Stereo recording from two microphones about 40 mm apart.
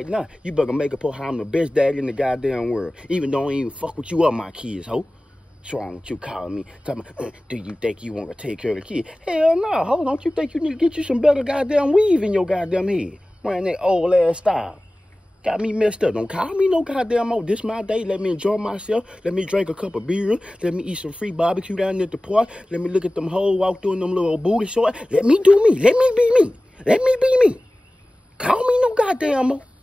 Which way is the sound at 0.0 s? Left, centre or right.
Right.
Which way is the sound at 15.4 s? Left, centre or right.
Right.